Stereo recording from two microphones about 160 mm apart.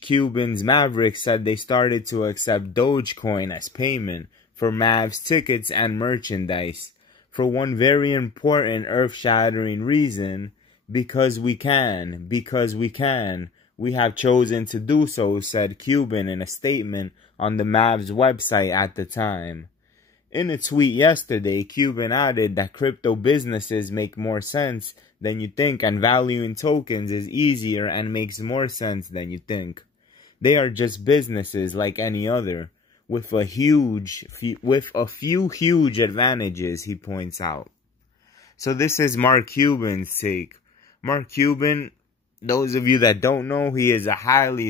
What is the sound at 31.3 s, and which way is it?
Speech, 15° left (ahead or behind).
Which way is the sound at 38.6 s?
20° left (ahead or behind).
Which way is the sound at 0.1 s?
30° left (ahead or behind).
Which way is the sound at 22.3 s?
20° left (ahead or behind).